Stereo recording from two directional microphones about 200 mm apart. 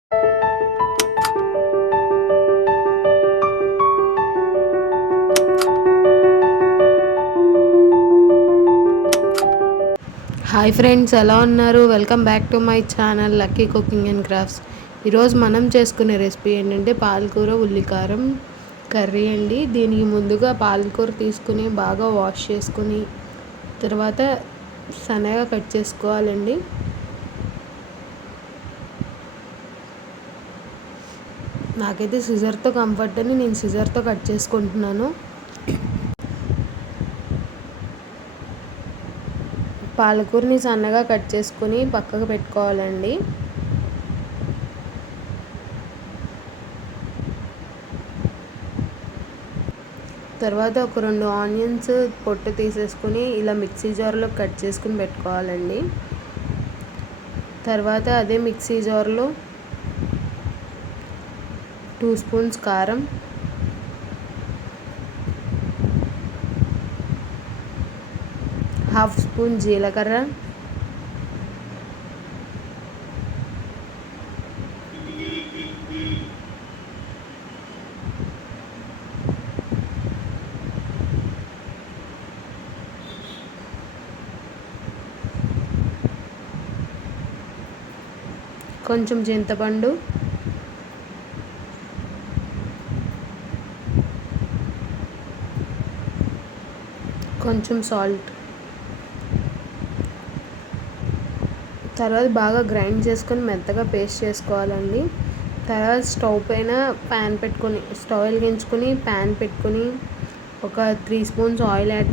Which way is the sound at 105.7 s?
15° right (ahead or behind).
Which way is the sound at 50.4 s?
15° right (ahead or behind).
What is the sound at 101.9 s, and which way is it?
A woman's voice, 15° right (ahead or behind).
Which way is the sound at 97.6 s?
15° right (ahead or behind).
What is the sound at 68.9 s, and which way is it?
A woman's voice, 15° right (ahead or behind).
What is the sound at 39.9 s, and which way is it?
Speech, 25° right (ahead or behind).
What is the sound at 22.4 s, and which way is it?
Speech, 30° right (ahead or behind).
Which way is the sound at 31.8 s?
30° right (ahead or behind).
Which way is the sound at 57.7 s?
15° right (ahead or behind).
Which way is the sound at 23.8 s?
30° right (ahead or behind).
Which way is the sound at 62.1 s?
15° right (ahead or behind).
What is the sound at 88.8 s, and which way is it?
Speech, 15° right (ahead or behind).